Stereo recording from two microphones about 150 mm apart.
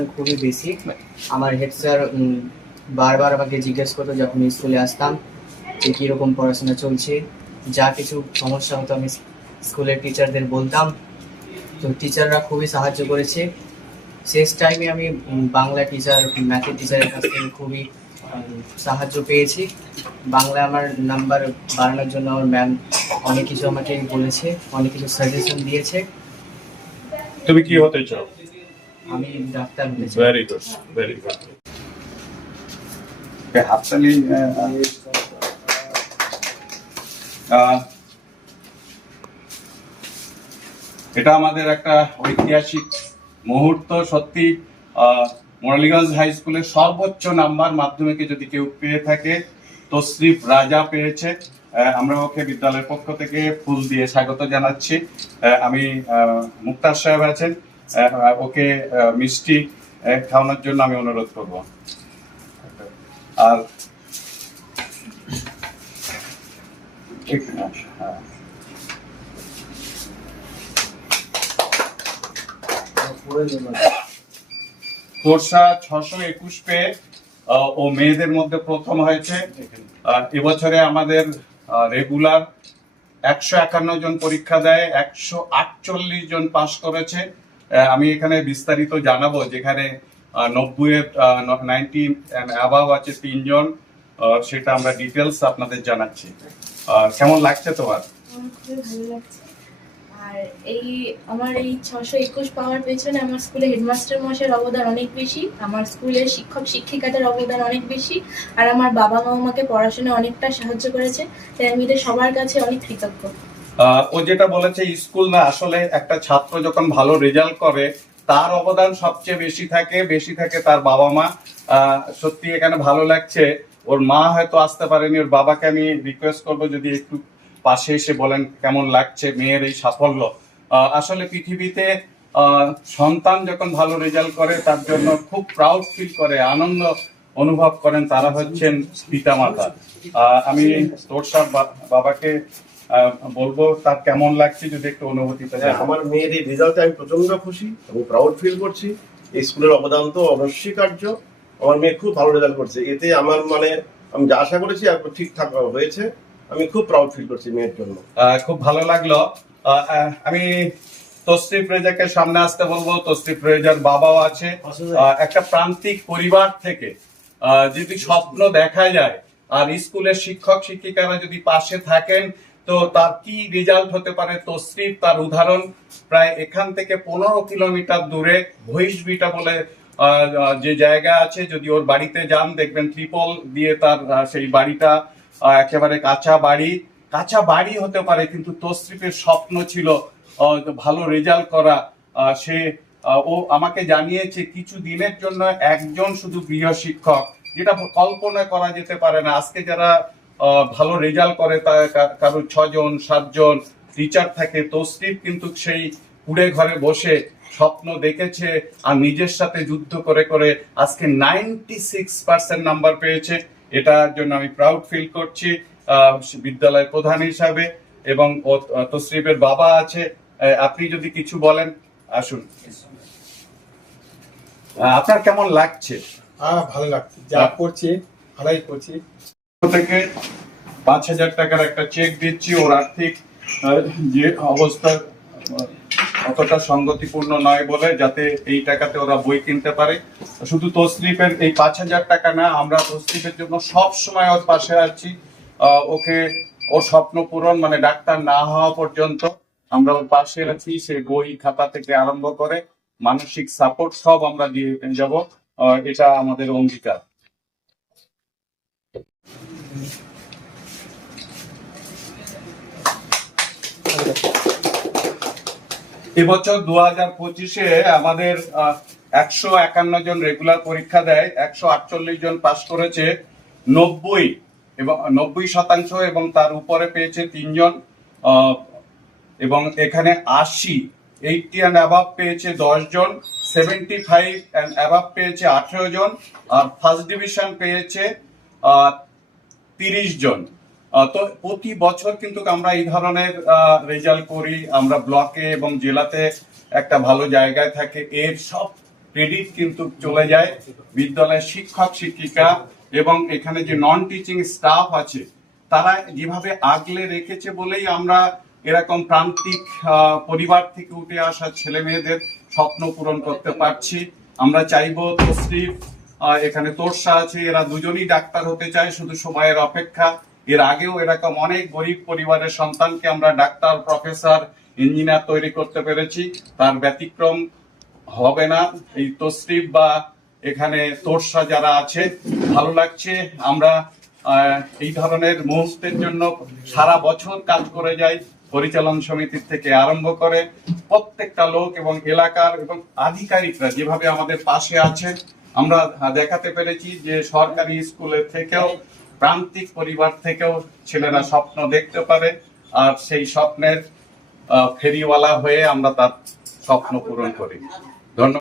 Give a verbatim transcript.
খুবই বেশি। আমার হেড স্যার বারবার আমাকে জিজ্ঞেস করতো যখন স্কুলে আসতাম যে কীরকম পড়াশোনা চলছে। যা কিছু সমস্যা হতো আমি স্কুলের টিচারদের বলতাম, তো টিচাররা খুবই সাহায্য করেছে। শেষ টাইমে আমি বাংলা টিচার, ম্যাথের টিচারের কাছ থেকে খুবই সাহায্য পেয়েছি। বাংলা আমার নাম্বার বাড়ানোর জন্য আমার ম্যাম অনেক কিছু আমাকে বলেছে, অনেক কিছু সাজেশন দিয়েছে। তুমি কি হতে চাও? আমি ডাক্তার হতে চাই। Very good, very good. হাততালি। এটা আমাদের একটা ঐতিহাসিক মুহূর্ত। সত্যি মোনালিগঞ্জ হাই স্কুলের সর্বোচ্চ নাম্বার মাধ্যমিকে যদি কেউ পেয়ে থাকে তসরিফ রাজা পেয়েছে। আমরা ওকে বিদ্যালয়ের পক্ষ থেকে ফুল দিয়ে স্বাগত জানাচ্ছি। আমি মুক্তার সাহেব আছেন, ওকে মিষ্টি খাওয়ানোর জন্য আমি অনুরোধ করব। আর তোরসা ছশো একুশ পেয়ে ও মেয়েদের মধ্যে প্রথম হয়েছে। এবছরে আমাদের রেগুলার একশো একান্ন জন পরীক্ষা দেয়, একশো আটচল্লিশ জন পাশ করেছে। আমি এখানে বিস্তারিত জানাবো, যেখানে নব্বই নাইনটি অ্যাবাভ আছে তিনজন, সেটা আমরা ডিটেলস আপনাদের জানাচ্ছি। কেমন লাগছে তোমার? খুবই ভালো লাগছে। আর এই আমার এই ছশো একুশ পাওয়ার পেছনে আমার স্কুলে হেডমাস্টার মশাইয়ের অবদান অনেক বেশি, আমার স্কুলের শিক্ষক শিক্ষিকাদের অবদান অনেক বেশি, আর আমার বাবা মা আমাকে পড়াশোনায় অনেকটা সাহায্য করেছে, তাই আমি এদের সবার কাছে অনেক কৃতজ্ঞ। ও যেটা বলেছে স্কুল না, আসলে একটা ছাত্র যখন ভালো রেজাল্ট করে তার অবদান সবচেয়ে বেশি থাকে, বেশি থাকে তার বাবা মা। সত্যি এখানে ভালো লাগছে। ওর মা হয়তো আসতে পারেনি, ওর বাবাকে আমি রিকোয়েস্ট করবো যদি একটু পাশে এসে বলেন কেমন লাগছে মেয়ের এই সাফল্য। আসলে পৃথিবীতে সন্তান যখন ভালো রেজাল্ট করে তার জন্য খুব প্রাউড ফিল করে, আনন্দ অনুভব করেন, তারা হচ্ছেন পিতা মাতা। আমি তোরসার বাবাকে বলবো তার কেমন লাগছে যদি একটু অনুভূতিটা। আমার মেয়ের এই রেজাল্টে আমি প্রচন্ড খুশি এবং প্রাউড ফিল করছি। এই স্কুলের অবদান তো অনস্বীকার্য। আমার মেয়ে খুব ভালো রেজাল্ট করছে, এতে আমার মানে আমি যা আশা করেছি ঠিকঠাক হয়েছে। আমি খুব প্রাউড ফিল করছি মেয়ের জন্য। খুব ভালো লাগলো। আমি তসরিফ রেজাকে সামনে আসতে বলবো। তসরিফ রেজার বাবাও আছে। একটা প্রান্তিক পরিবার থেকে যদি স্বপ্ন দেখা যায় আর স্কুলের শিক্ষক শিক্ষিকারা যদি পাশে থাকেন তো তার কি রেজাল্ট হতে পারে। তসরিফ তার উদাহরণ, প্রায় এখান থেকে পনেরো কিলোমিটার দূরে ভৈসবিটা বলে যে জায়গা আছে, যদি ওর বাড়িতে যান দেখবেন ত্রিপল দিয়ে তার সেই বাড়িটা একেবারে কাঁচা বাড়ি। কাঁচা বাড়ি হতে পারে, কিন্তু তসরিফের স্বপ্ন ছিল ভালো রেজাল্ট করা। সে ও আমাকে জানিয়েছে কিছু দিনের জন্য একজন শুধু গৃহ শিক্ষক, যেটা কল্পনা করা যেতে পারে না। আজকে যারা ভালো রেজাল্ট করে তার কারো ছজন সাতজন টিচার থাকে, তসরিফ কিন্তু সেই কুড়ে ঘরে বসে স্বপ্ন দেখেছে আর নিজের সাথে যুদ্ধ করে করে আজকে নাইনটি সিক্স পার্সেন্ট নাম্বার পেয়েছে। এটার জন্য আমি প্রাউড ফিল করছি বিদ্যালয়ের প্রধান হিসাবে। এবং তসরিফের বাবা আছে, আপনি যদি কিছু বলেন আসুন। আপনার কেমন লাগছে? ভালো লাগছে, যা করছে ভালোই করছে। থেকে পাঁচ হাজার টাকার একটা চেক দিচ্ছি। ওর আর্থিক যে অবস্থা অতটা সঙ্গতিপূর্ণ নয় বলে, যাতে এই টাকাতে ওরা বই কিনতে পারে। শুধু তসরিফের এই পাঁচ হাজার টাকা না, আমরা তসরিফের জন্য সব সময় ওর পাশে আছি। ওকে ওর স্বপ্ন পূরণ মানে ডাক্তার না হওয়া পর্যন্ত আমরা ওর পাশে আছি। সে বই খাতা থেকে আরম্ভ করে মানসিক সাপোর্ট সব আমরা দিয়ে যাব, এটা আমাদের অঙ্গীকার। এবছর দু হাজার পঁচিশে আমাদের একশো একান্ন জন রেগুলার পরীক্ষা দেয়, একশো আটচল্লিশ জন পাস করেছে, নব্বই এবং নব্বই শতাংশ এবং তার উপরে পেয়েছে তিনজন, এবং এখানে আশি এইটটি অ্যান্ড অ্যাবাভ পেয়েছে দশ জন, সেভেন্টি ফাইভ অ্যান্ড অ্যাবাভ পেয়েছে আঠেরো জন, আর ফার্স্ট ডিভিশন পেয়েছে তিরিশ জন। তো প্রতি বছর কিন্তু আমরা এই ধরনের রেজাল্ট করি। আমরা ব্লকে এবং জেলাতে একটা ভালো জায়গায় থাকে। এর সব ক্রেডিট কিন্তু চলে যায় বিদ্যালয়ের শিক্ষক শিক্ষিকা এবং এখানে যে নন টিচিং স্টাফ আছে তারা যেভাবে আগলে রেখেছে বলেই আমরা এরকম প্রান্তিক পরিবার থেকে উঠে আসা ছেলে মেয়েদের স্বপ্ন পূরণ করতে পারছি। আমরা চাইবো তসরিফ, এখানে তোরসা আছে, এরা দুজনই ডাক্তার হতে চায়, শুধু সময়ের অপেক্ষা। এর আগেও এরকম অনেক গরিব পরিবারের সন্তানকে আমরা ডাক্তার, প্রফেসর, ইঞ্জিনিয়ার তৈরি করতে পেরেছি। তার ব্যতিক্রম হবে না এই তসরিফ বা এখানে তোরসা যারা আছে। ভালো লাগছে, আমরা এই ধরনের মুহূর্তের জন্য সারা বছর কাজ করে যাই, পরিচালন সমিতির থেকে আরম্ভ করে প্রত্যেকটা লোক এবং এলাকার এবং আধিকারিকরা যেভাবে আমাদের পাশে আছে। আমরা দেখাতে পেরেছি যে সরকারি স্কুলের থেকেও প্রান্তিক পরিবার থেকেও ছেলেরা স্বপ্ন দেখতে পারে, আর সেই স্বপ্নের ফেরিওয়ালা হয়ে আমরা তার স্বপ্ন পূরণ করি। ধন্যবাদ।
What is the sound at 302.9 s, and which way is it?
A man's voice, 10° right (ahead or behind).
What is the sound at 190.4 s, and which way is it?
Speech, 15° right (ahead or behind).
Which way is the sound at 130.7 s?
15° right (ahead or behind).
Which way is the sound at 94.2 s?
Centre (ahead or behind).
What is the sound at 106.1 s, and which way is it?
A woman's voice, 15° left (ahead or behind).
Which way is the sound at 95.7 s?
5° right (ahead or behind).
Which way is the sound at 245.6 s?
5° left (ahead or behind).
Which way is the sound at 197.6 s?
15° right (ahead or behind).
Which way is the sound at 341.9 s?
15° right (ahead or behind).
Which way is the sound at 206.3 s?
15° right (ahead or behind).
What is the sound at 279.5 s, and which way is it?
Speech, 15° right (ahead or behind).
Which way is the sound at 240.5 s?
Centre (ahead or behind).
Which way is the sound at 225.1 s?
15° right (ahead or behind).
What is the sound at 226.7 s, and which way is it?
Speech, 25° left (ahead or behind).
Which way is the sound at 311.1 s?
15° right (ahead or behind).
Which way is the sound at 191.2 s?
15° right (ahead or behind).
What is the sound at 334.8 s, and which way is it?
A man's voice, 10° right (ahead or behind).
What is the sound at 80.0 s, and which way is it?
A man's voice, 5° right (ahead or behind).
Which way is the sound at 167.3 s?
10° right (ahead or behind).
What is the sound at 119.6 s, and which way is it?
Speech, 5° right (ahead or behind).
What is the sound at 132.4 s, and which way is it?
Speech, 15° right (ahead or behind).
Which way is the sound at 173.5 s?
15° right (ahead or behind).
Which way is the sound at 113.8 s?
10° right (ahead or behind).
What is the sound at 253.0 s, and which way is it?
Speech, 15° left (ahead or behind).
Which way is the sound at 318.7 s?
20° right (ahead or behind).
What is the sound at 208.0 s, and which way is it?
Speech, 15° right (ahead or behind).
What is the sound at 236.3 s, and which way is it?
Speech, 10° left (ahead or behind).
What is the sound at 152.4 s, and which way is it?
A man's voice, 20° left (ahead or behind).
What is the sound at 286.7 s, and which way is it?
A man's voice, 20° right (ahead or behind).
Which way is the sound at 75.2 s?
10° right (ahead or behind).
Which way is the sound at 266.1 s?
15° right (ahead or behind).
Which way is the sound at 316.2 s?
20° right (ahead or behind).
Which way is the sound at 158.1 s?
15° right (ahead or behind).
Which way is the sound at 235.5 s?
70° right (ahead or behind).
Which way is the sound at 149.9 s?
20° left (ahead or behind).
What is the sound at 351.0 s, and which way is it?
A man's voice, 15° right (ahead or behind).